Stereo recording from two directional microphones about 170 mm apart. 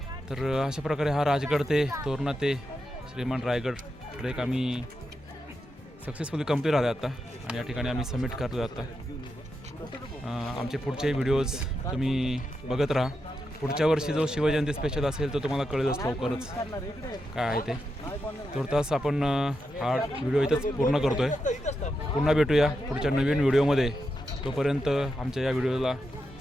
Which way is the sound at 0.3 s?
5° right (ahead or behind).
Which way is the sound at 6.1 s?
5° right (ahead or behind).